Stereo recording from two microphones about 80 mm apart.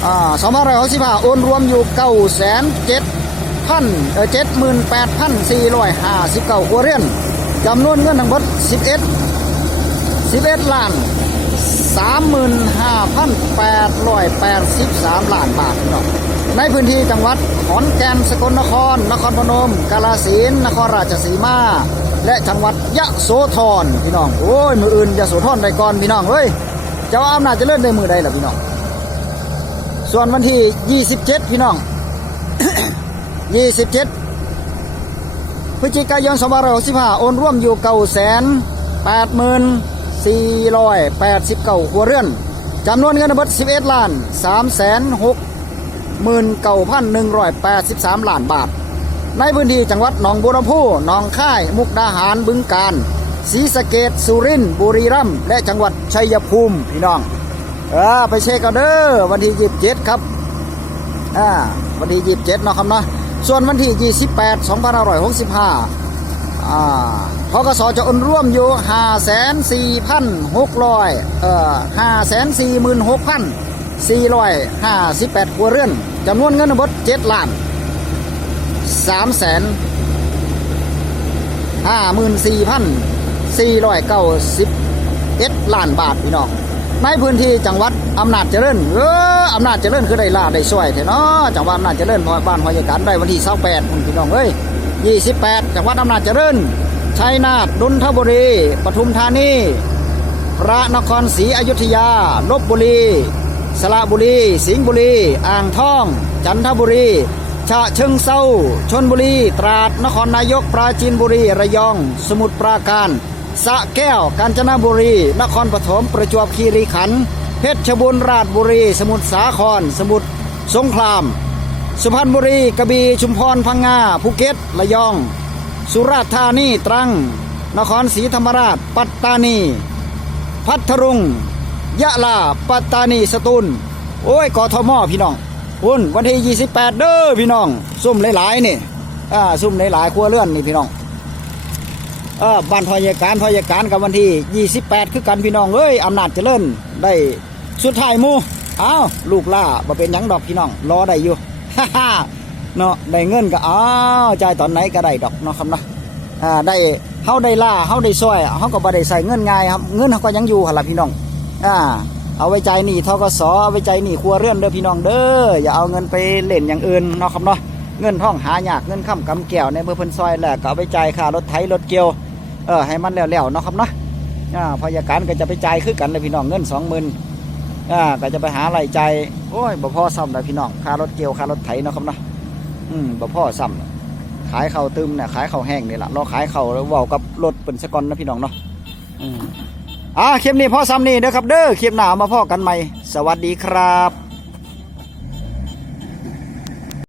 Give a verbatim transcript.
อ่าสองพันห้าร้อยหกสิบห้าโอนรวมอยู่เก้าแสนเจ็ดพันเออเจ็ดหมื่นแปดพันสี่ร้อยห้าสิบเก้าครัวเรือนจำนวนเงินทั้งหมดสิบเอ็ดสิบเอ็ดล้านสามหมื่นห้าพันแปดร้อยแปดสิบสามล้านบาทเนาะในพื้นที่จังหวัดขอนแก่นสกลนครนครพนมกาฬสินธุ์นครราชสีมาและจังหวัดยะโสธรพี่น้องโอ้ยมืออื่นยะโสธรได้ก่อนพี่น้องเฮ้ยเจ้าอำนาจจะเลื่อนได้มือใดล่ะพี่น้องส่วนวันที่ยี่สิบเจ็ดพี่น้อง ยี่สิบเจ็ดพฤศจิกายนสองพันห้าร้อยหกสิบห้าโอนร่วมอยู่เก้าแสนแปดหมื่นสี่ร้อยแปดสิบเก้าครัวเรือนจำนวนเงินทั้งหมดสิบเอ็ดล้านสามแสนหกหมื่นเก้าพันหนึ่งร้อยแปดสิบสามล้านบาทในพื้นที่จังหวัดหนองบัวลำพูหนองคายมุกดาหารบึงกาฬศรีสะเกษสุรินทร์บุรีรัมย์และจังหวัดชัยภูมิพี่น้องเออไปเช็คกันเด้อวันที่ยี่สิบเจ็ดครับอ่าวันที่ยี่สิบเจ็ดเนาะครับเนาะส่วนวันที่ยี่สิบแปดสองพันห้าร้อยหกสิบห้าอ่าธกสจะโอนร่วมอยู่ห้าแสนสี่พันหกร้อยเอ่อห้าแสนสี่หมื่นหกพันสี่ร้อยห้าสิบแปดครัวเรือนจำนวนเงินทั้งหมดเจ็ดล้านสามแสนห้าหมื่นสี่พันสี่ร้อยเก้าสิบเอ็ดล้านบาทพี่น้องในพื้นที่จังหวัดอำนาจเจริญเอออำนาจเจริญคือได้ล่าได้ช่วยเถอะเนาะจังหวัดอำนาจเจริญบ้านหอยการได้วันที่ยี่สิบแปดพี่น้องเอ้ยยี่สิบแปดจังหวัดอำนาจเจริญชัยนาทนนทบุรีปทุมธานีพระนครศรีอยุธยาลพบุรีสระบุรีสิงห์บุรีอ่างทองจันทบุรีฉะเชิงเทราชลบุรีตราดนครนายกปราจีนบุรีระยองสมุทรปราการสระแก้วกาญจนบุรีนครปฐมประจวบคีรีขันธ์เพชรบูรณ์ราชบุรีสมุทรสาครสมุทรสงครามสุพรรณบุรีกระบี่ชุมพรพังงาภูเก็ตระยองสุราษฎร์ธานีตรังนครศรีธรรมราชปัตตานีพัทลุงยะลาปัตตานีสตูลโอ้ยกทมพี่น้องอุ่นวันที่ยี่สิบแปดเด้อพี่น้องซุ่มหลายๆนี่อ่าซุ่มหลายๆครัวเรือนนี่พี่น้องเออบ้านพยาการพยาการกับวันที่ยี่สิบแปดคือกันพี่น้องเอ้ยอำนาจเจริญได้สุดท้ายมูอ้าวลูกล่าบ่เป็นหยังดอกพี่น้องรอได้อยู่ฮ่าฮ่าเนาะได้เงินก็อ้าวจ่ายตอนไหนก็ได้ดอกเนาะครับเนาะอ่าได้เฮาได้ล่าเฮาได้ซอยเฮาก็บ่ได้ใส่เงินง่ายครับเงินเฮาก็ยังอยู่หั่นล่ะพี่น้องอ่าเอาไว้ใจหนี้ธกสเอาไว้ใจหนี้ครัวเรือนเด้อพี่น้องเด้ออย่าเอาเงินไปเล่นอย่างอื่นเนาะครับเนาะเงินท่องหายากเงินค่ำกำแก้วในเมื่อเพิ่นซอยแล้วก็เอาไปจ่ายค่ารถไถรถเกี่ยวเออให้มันแล้วๆเนาะครับเนาะอ่าพยาการก็จะไปจ่ายคือกันเลยพี่น้องเงินสองหมื่นอ่าก็จะไปหาไหลใจโอ้ยบ่พอซ้ำเลยพี่น้องค่ารถเกี่ยวค่ารถไถเนาะครับเนาะอืมบ่พอซ้ำขายข้าวตึมเนี่ยขายข้าวแห้งนี่แหละเราขายข้าวแล้วเว้ากับรถเป็นสกอนนะพี่น้องเนาะอืมอ่าคลิปนี้พ่อซ้ำนี่เด้อครับเด้อคลิปหน้ามาพ่อกันใหม่สวัสดีครับ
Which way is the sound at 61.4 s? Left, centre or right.
Left.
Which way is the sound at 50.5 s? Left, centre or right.
Left.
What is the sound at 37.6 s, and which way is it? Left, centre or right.
Speech, left.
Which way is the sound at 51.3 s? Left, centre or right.
Left.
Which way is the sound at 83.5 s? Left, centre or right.
Left.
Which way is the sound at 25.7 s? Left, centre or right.
Left.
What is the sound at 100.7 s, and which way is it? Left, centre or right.
Speech, left.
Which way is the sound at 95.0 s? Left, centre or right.
Left.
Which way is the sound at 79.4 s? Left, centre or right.
Left.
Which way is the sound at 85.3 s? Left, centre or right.
Left.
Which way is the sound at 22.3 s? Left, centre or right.
Left.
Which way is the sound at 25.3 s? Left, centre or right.
Left.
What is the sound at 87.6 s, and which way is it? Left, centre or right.
Speech, left.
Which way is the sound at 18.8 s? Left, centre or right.
Left.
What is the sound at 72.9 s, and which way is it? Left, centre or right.
Speech, left.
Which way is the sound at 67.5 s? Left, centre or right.
Left.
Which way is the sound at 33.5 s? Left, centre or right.
Left.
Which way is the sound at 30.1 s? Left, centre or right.
Left.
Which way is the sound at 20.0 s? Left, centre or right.
Left.